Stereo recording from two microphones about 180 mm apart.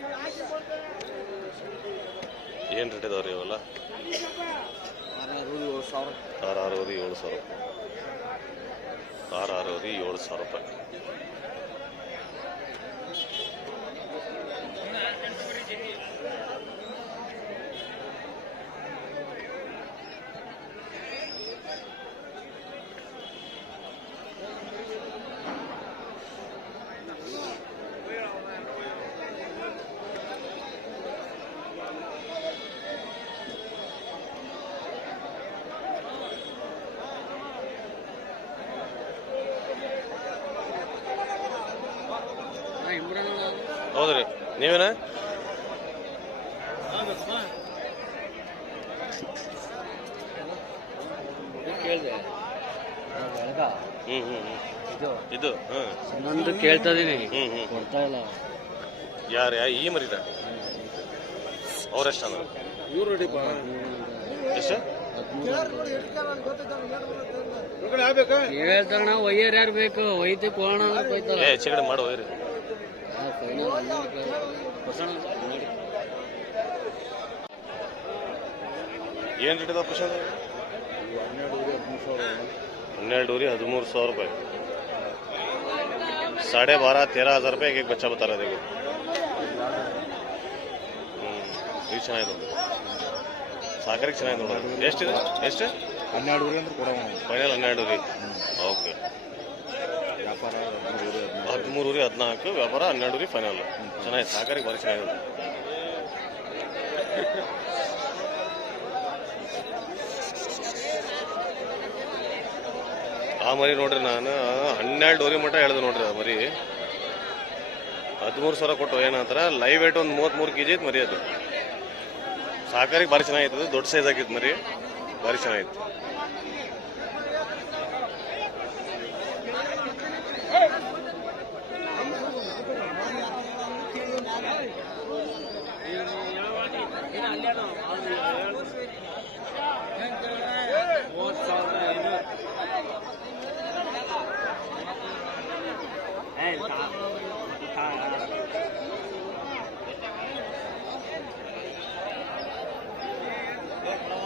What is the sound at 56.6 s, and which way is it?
Speech, 25° right (ahead or behind).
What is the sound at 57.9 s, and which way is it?
Speech, 50° right (ahead or behind).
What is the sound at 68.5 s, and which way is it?
Speech, 65° right (ahead or behind).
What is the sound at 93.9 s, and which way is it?
Speech, 10° left (ahead or behind).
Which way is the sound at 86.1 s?
Centre (ahead or behind).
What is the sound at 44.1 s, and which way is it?
A man's voice, centre (ahead or behind).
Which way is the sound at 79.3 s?
5° left (ahead or behind).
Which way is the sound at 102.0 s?
10° left (ahead or behind).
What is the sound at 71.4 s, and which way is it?
Speech, centre (ahead or behind).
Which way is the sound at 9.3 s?
Centre (ahead or behind).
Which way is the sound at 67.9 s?
55° left (ahead or behind).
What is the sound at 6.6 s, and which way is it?
A man's voice, 10° left (ahead or behind).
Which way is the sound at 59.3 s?
Centre (ahead or behind).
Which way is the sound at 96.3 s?
45° left (ahead or behind).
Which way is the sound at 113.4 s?
5° left (ahead or behind).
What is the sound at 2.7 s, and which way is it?
A man's voice, centre (ahead or behind).